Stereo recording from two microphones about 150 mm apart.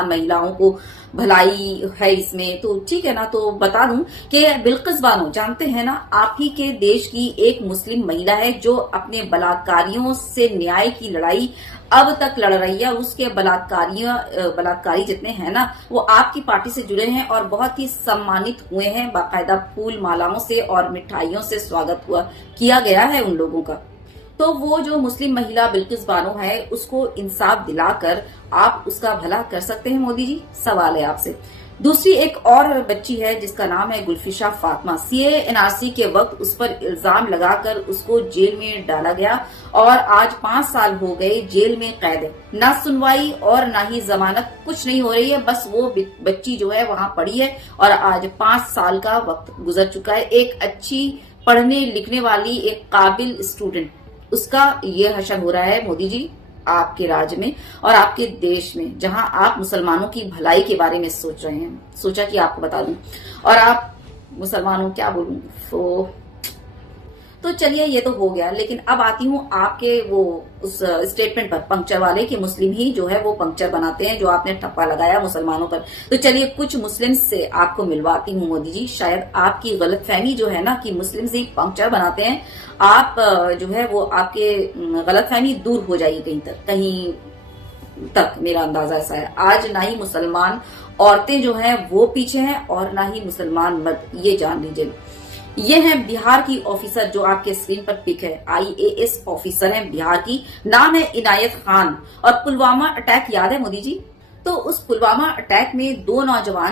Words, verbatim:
महिलाओं को भलाई है इसमें, तो ठीक है ना। तो बता दूं कि बिल्किस बानो जानते हैं ना, आप ही के देश की एक मुस्लिम महिला है जो अपने बलात्कारियों से न्याय की लड़ाई अब तक लड़ रही है। उसके बलात्कारियों बलात्कारी जितने हैं ना वो आपकी पार्टी से जुड़े हैं और बहुत ही सम्मानित हुए हैं। बाकायदा फूल मालाओं से और मिठाइयों से स्वागत हुआ किया गया है उन लोगों का। तो वो जो मुस्लिम महिला बिल्किस बानो है उसको इंसाफ दिलाकर आप उसका भला कर सकते हैं मोदी जी, सवाल है आपसे। दूसरी एक और बच्ची है जिसका नाम है गुलफिशा फातिमा। सीए एनआरसी के वक्त उस पर इल्जाम लगाकर उसको जेल में डाला गया और आज पांच साल हो गए जेल में कैद है। ना सुनवाई और ना ही जमानत, कुछ नहीं हो रही है। बस वो बच्ची जो है वहां पड़ी है और आज पांच साल का वक्त गुजर चुका है। एक अच्छी पढ़ने लिखने वाली एक काबिल स्टूडेंट, उसका ये हशर हो रहा है मोदी जी आपके राज्य में और आपके देश में, जहां आप मुसलमानों की भलाई के बारे में सोच रहे हैं। सोचा कि आपको बता दूं और आप मुसलमानों क्या बोलूं तो तो चलिए ये तो हो गया। लेकिन अब आती हूँ आपके वो उस स्टेटमेंट पर, पंक्चर वाले कि मुस्लिम ही जो है वो पंक्चर बनाते हैं, जो आपने ठप्पा लगाया मुसलमानों पर। तो चलिए कुछ मुस्लिम से आपको मिलवाती हूँ मोदी जी। शायद आपकी गलतफहमी जो है ना कि मुस्लिम ही पंक्चर बनाते हैं, आप जो है वो आपके गलतफहमी दूर हो जाएगी कहीं तक कहीं तक मेरा अंदाजा ऐसा है। आज ना ही मुसलमान औरतें जो हैं वो पीछे हैं और ना ही मुसलमान मर्द, ये जान लीजिए। ये है बिहार की ऑफिसर जो आपके स्क्रीन पर पिक है, आईएएस ऑफिसर है बिहार की, नाम है इनायत खान। और पुलवामा अटैक याद है मोदी जी? तो उस पुलवामा अटैक में दो नौजवान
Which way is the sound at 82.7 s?
25° left (ahead or behind).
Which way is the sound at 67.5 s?
25° left (ahead or behind).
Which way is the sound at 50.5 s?
20° left (ahead or behind).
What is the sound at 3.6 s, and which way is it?
A woman's voice, 20° left (ahead or behind).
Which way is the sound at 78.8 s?
25° left (ahead or behind).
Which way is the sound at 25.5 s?
25° left (ahead or behind).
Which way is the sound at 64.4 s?
20° left (ahead or behind).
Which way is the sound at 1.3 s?
20° left (ahead or behind).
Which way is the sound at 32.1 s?
20° left (ahead or behind).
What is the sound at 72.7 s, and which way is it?
A woman's voice, 20° left (ahead or behind).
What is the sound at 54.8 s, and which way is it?
A woman's voice, 25° left (ahead or behind).